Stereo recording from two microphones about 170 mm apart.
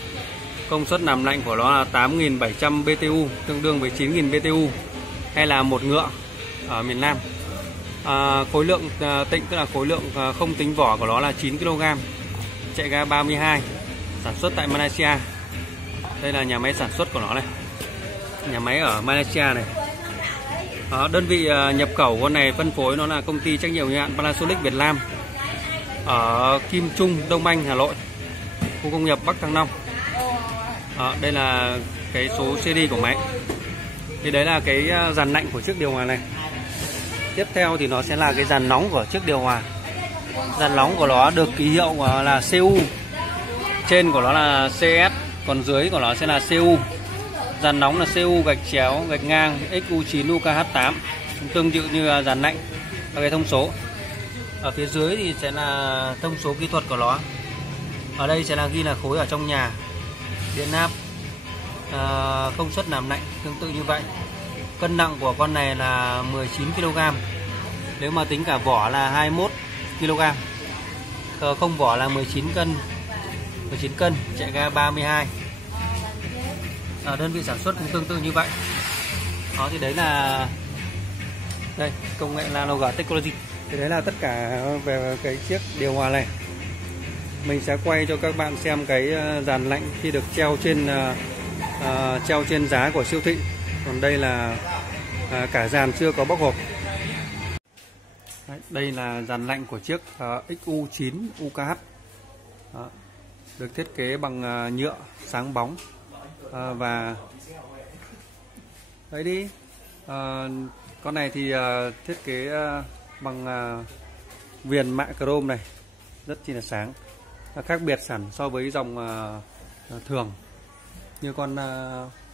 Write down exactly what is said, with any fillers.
Công suất làm lạnh của nó là tám nghìn bảy trăm B T U, tương đương với chín nghìn B T U, hay là một ngựa ở miền Nam. À, khối lượng à, tịnh, tức là khối lượng à, không tính vỏ của nó là chín ki lô gam, chạy ga ba mươi hai, sản xuất tại Malaysia. Đây là nhà máy sản xuất của nó này, nhà máy ở Malaysia này. Đó, đơn vị à, nhập khẩu con này phân phối nó là công ty trách nhiệm hữu hạn Panasonic Việt Nam ở Kim Trung, Đông Anh, Hà Nội, khu công nghiệp Bắc Thăng Long. Đó, đây là cái số series của máy. Thì đấy là cái dàn lạnh của chiếc điều hòa này. Tiếp theo thì nó sẽ là cái dàn nóng của chiếc điều hòa. Dàn nóng của nó được ký hiệu là C U, trên của nó là C S, còn dưới của nó sẽ là C U. Dàn nóng là C U gạch chéo gạch ngang X U chín U K H tám, tương tự như dàn lạnh và cái thông số. Ở phía dưới thì sẽ là thông số kỹ thuật của nó. Ở đây sẽ là ghi là khối ở trong nhà, điện áp, à, công suất làm lạnh tương tự như vậy. Cân nặng của con này là mười chín ki lô gam. Nếu mà tính cả vỏ là hai mươi mốt ki lô gam. Không vỏ là mười chín cân. mười chín cân, chạy ga ba mươi hai. À, đơn vị sản xuất cũng tương tự như vậy. Đó thì đấy là đây, công nghệ Nanoga Technology. Thì đấy là tất cả về cái chiếc điều hòa này. Mình sẽ quay cho các bạn xem cái dàn lạnh khi được treo trên uh, treo trên giá của siêu thị. Còn đây là uh, cả dàn chưa có bóc hộp. Đấy, đây là dàn lạnh của chiếc uh, X U chín U K H. Đó, được thiết kế bằng uh, nhựa sáng bóng uh, và đấy đi. Uh, con này thì uh, thiết kế uh, bằng uh, viền mạ chrome này, rất chi là sáng. Khác biệt hẳn so với dòng uh, thường như con uh,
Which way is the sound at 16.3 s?
10° right (ahead or behind).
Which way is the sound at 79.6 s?
Centre (ahead or behind).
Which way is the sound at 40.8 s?
10° right (ahead or behind).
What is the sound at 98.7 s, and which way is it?
Speech, 10° right (ahead or behind).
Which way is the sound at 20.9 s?
10° right (ahead or behind).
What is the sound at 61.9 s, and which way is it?
Mantra, centre (ahead or behind).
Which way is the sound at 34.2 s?
5° right (ahead or behind).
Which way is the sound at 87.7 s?
5° right (ahead or behind).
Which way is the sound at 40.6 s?
10° right (ahead or behind).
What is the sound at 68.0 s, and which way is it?
Speech, centre (ahead or behind).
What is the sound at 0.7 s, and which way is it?
Speech, 5° right (ahead or behind).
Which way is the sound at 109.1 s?
15° right (ahead or behind).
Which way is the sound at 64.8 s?
Centre (ahead or behind).